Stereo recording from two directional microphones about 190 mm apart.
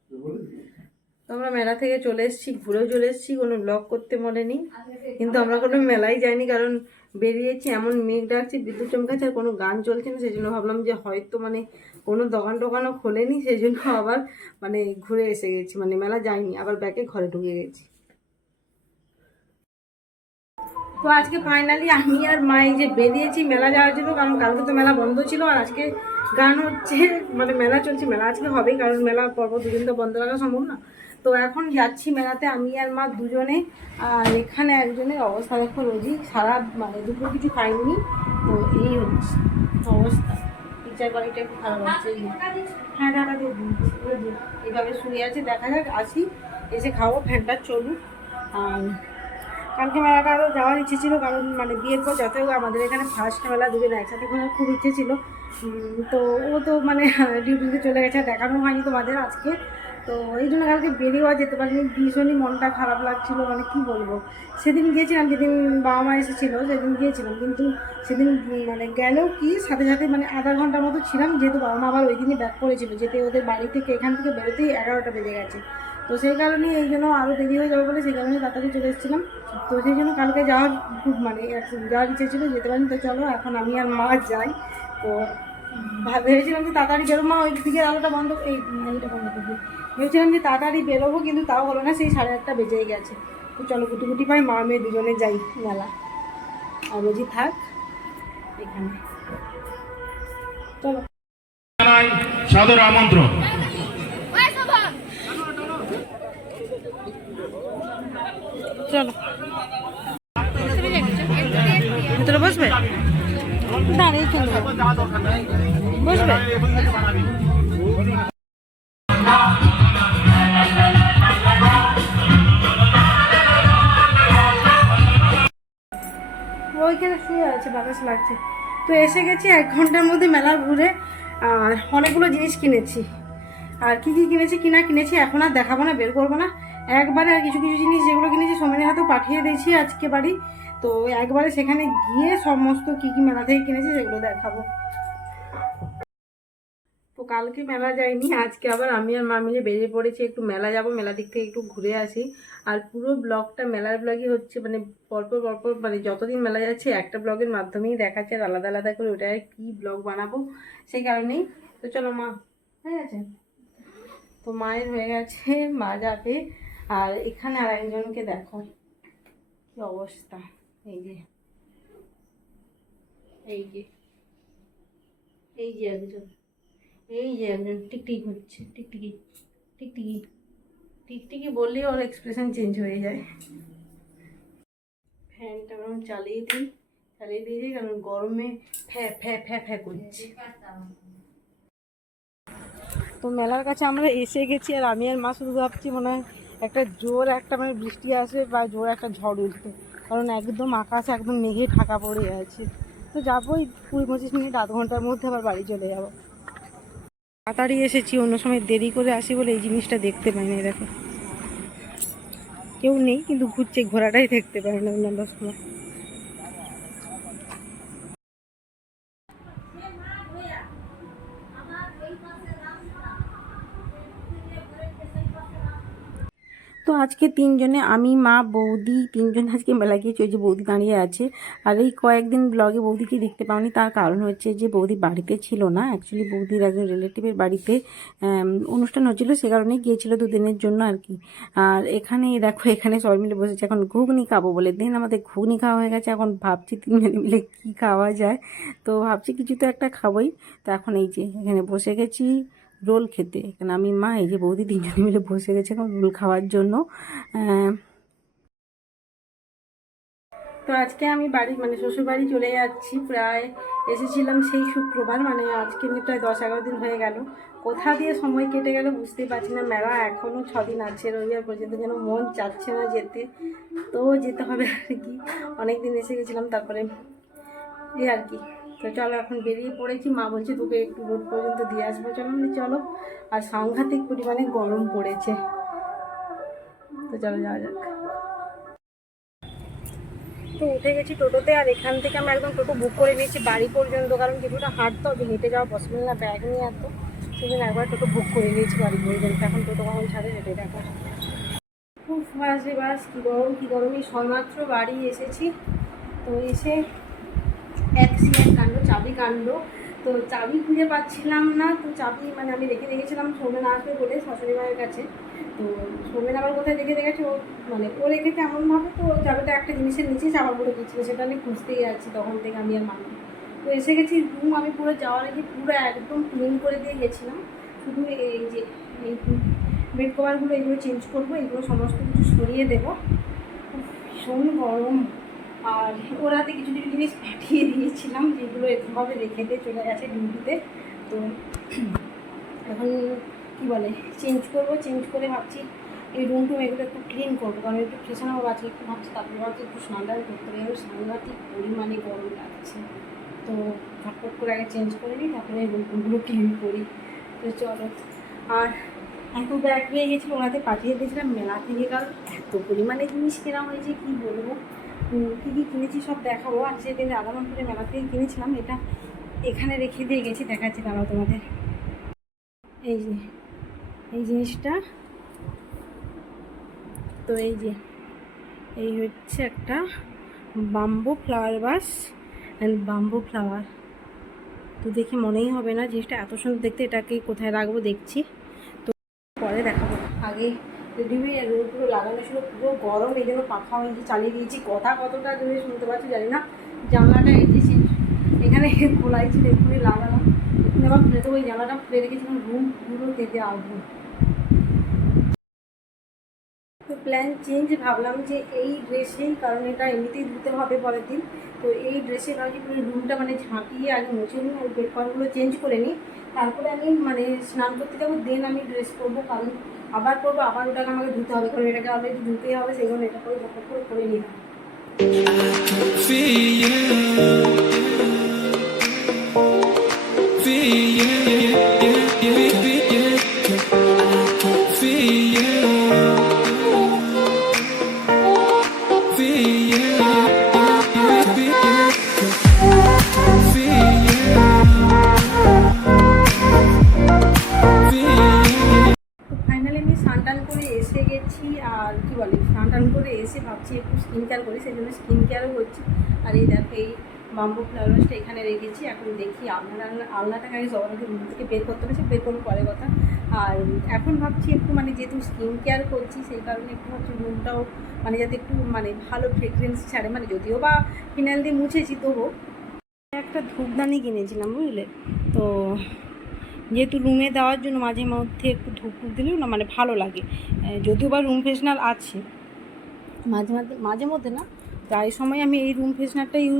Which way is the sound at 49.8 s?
5° left (ahead or behind).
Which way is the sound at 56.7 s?
15° left (ahead or behind).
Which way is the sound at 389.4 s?
5° left (ahead or behind).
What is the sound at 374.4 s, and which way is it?
A woman's voice, 5° right (ahead or behind).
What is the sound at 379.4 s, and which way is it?
A woman's voice, 5° right (ahead or behind).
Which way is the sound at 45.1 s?
Centre (ahead or behind).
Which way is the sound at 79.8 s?
15° left (ahead or behind).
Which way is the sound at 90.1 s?
15° left (ahead or behind).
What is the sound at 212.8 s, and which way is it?
Speech, 10° left (ahead or behind).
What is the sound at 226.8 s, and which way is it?
Speech, 15° right (ahead or behind).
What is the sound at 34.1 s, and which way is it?
A woman's voice, 20° left (ahead or behind).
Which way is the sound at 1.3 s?
15° left (ahead or behind).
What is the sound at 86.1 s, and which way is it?
A woman's voice, 15° left (ahead or behind).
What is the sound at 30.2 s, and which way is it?
A woman's voice, 15° left (ahead or behind).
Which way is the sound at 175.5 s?
30° right (ahead or behind).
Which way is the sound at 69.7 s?
15° left (ahead or behind).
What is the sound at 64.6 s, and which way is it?
A woman's voice, 15° left (ahead or behind).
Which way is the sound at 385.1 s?
5° right (ahead or behind).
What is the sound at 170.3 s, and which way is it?
A woman's voice, 5° right (ahead or behind).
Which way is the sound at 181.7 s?
10° left (ahead or behind).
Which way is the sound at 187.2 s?
10° left (ahead or behind).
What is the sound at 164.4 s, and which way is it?
A woman's voice, 15° left (ahead or behind).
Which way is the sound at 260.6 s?
15° left (ahead or behind).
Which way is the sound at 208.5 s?
Centre (ahead or behind).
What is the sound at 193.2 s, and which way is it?
A woman's voice, 20° left (ahead or behind).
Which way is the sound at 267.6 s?
10° left (ahead or behind).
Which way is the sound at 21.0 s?
15° left (ahead or behind).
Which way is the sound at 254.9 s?
15° right (ahead or behind).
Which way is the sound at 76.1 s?
15° left (ahead or behind).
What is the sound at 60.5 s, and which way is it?
A woman's voice, 20° left (ahead or behind).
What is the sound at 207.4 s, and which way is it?
Speech, centre (ahead or behind).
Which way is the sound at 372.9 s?
Centre (ahead or behind).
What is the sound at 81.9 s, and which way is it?
A woman's voice, 15° left (ahead or behind).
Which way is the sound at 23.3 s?
20° left (ahead or behind).